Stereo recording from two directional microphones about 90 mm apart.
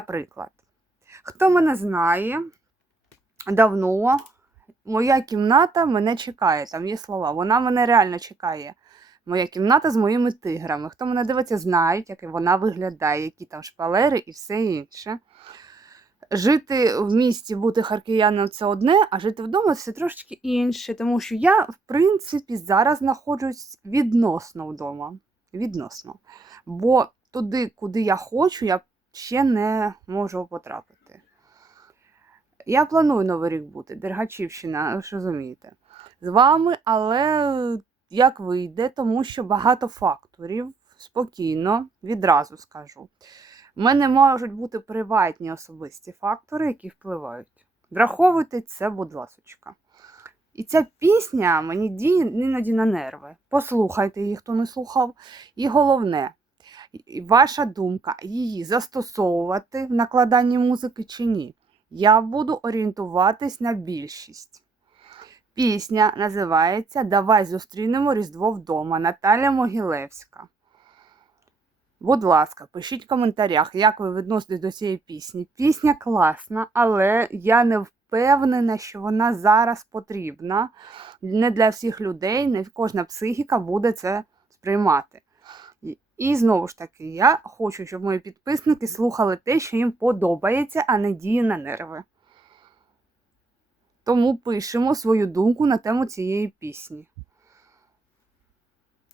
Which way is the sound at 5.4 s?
50° right (ahead or behind).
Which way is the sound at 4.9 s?
40° right (ahead or behind).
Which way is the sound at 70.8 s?
60° right (ahead or behind).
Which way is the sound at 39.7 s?
50° right (ahead or behind).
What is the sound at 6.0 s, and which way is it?
Speech, 60° right (ahead or behind).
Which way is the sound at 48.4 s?
40° right (ahead or behind).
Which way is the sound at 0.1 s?
30° right (ahead or behind).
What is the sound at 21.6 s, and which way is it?
Speech, 40° right (ahead or behind).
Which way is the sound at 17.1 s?
55° right (ahead or behind).